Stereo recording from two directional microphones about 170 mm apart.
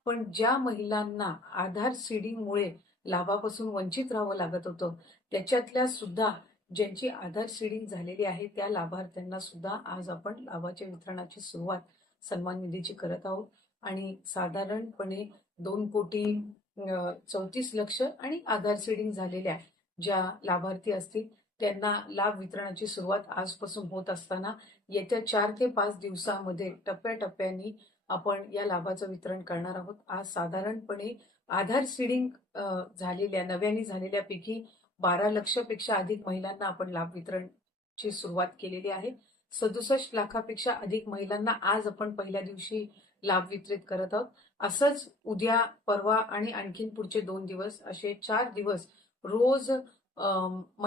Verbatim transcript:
पण ज्या महिलांना आधार सीडिंगमुळे लाभापासून वंचित राहावं लागत होतं त्याच्यातल्या सुद्धा ज्यांची आधार सीडिंग झालेली आहे त्या लाभार्थ्यांना सुद्धा आज आपण लाभाच्या वितरणाची सुरुवात सन्मान निधीची करत आहोत आणि साधारणपणे दोन कोटी चौतीस लक्ष आणि आधार सीडिंग झालेल्या ज्या लाभार्थी असतील त्यांना लाभ वितरणाची सुरुवात आजपासून होत असताना येत्या चार ते पाच दिवसामध्ये टप्प्याटप्प्याने आपण या लाभाचं वितरण करणार आहोत। आज साधारणपणे आधार सीडिंग झालेल्या नव्याने झालेल्यापैकी बारा लक्षपेक्षा अधिक महिलांना आपण लाभ वितरणची सुरुवात केलेली आहे। सदुसष्ट लाखापेक्षा अधिक महिलांना आज आपण पहिल्या दिवशी लाभ वितरित करत आहोत। असंच उद्या परवा आणि आणखीन पुढचे दोन दिवस असे चार दिवस रोज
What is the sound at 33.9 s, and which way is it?
A woman's voice, 20° left (ahead or behind).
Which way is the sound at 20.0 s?
20° left (ahead or behind).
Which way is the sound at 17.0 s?
25° left (ahead or behind).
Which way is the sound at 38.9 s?
25° left (ahead or behind).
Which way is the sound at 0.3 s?
25° left (ahead or behind).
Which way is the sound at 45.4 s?
20° left (ahead or behind).